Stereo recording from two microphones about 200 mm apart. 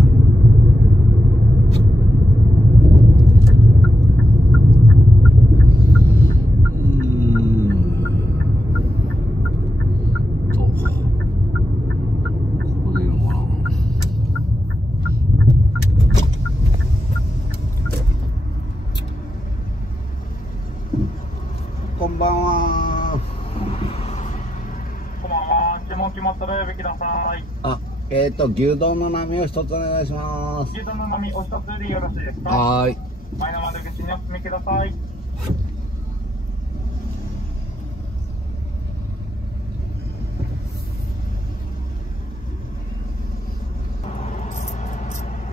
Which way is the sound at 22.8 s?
45° left (ahead or behind).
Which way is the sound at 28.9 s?
50° left (ahead or behind).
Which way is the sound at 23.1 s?
30° left (ahead or behind).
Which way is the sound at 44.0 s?
35° left (ahead or behind).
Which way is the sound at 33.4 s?
40° left (ahead or behind).